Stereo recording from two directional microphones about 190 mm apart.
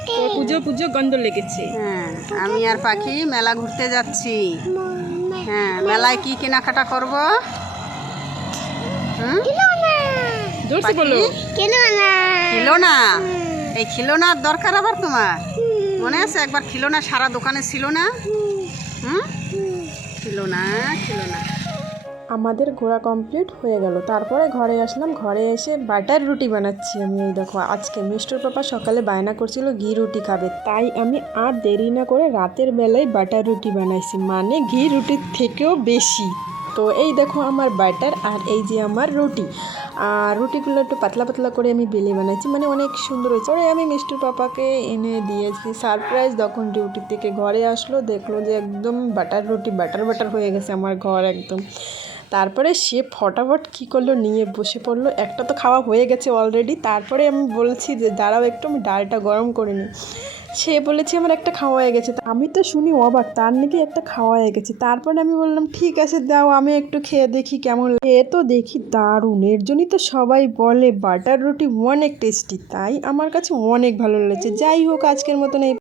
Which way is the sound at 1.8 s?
15° left (ahead or behind).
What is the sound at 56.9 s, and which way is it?
A woman's voice, 30° right (ahead or behind).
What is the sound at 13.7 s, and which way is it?
Speech, 20° left (ahead or behind).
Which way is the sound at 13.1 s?
5° left (ahead or behind).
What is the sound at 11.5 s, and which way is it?
Speech, 10° left (ahead or behind).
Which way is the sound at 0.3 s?
35° right (ahead or behind).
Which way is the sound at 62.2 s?
35° right (ahead or behind).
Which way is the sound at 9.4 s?
5° left (ahead or behind).